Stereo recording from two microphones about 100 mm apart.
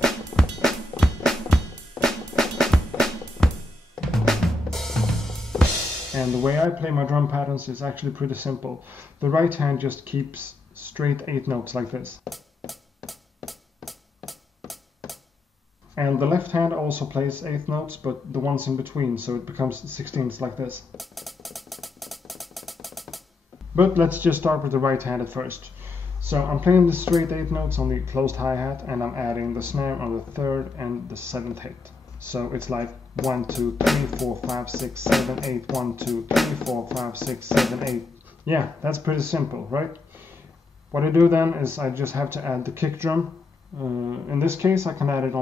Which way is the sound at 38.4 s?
25° right (ahead or behind).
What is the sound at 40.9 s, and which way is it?
Speech, 25° right (ahead or behind).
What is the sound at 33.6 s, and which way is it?
Speech, centre (ahead or behind).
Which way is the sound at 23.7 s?
15° right (ahead or behind).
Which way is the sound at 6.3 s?
20° right (ahead or behind).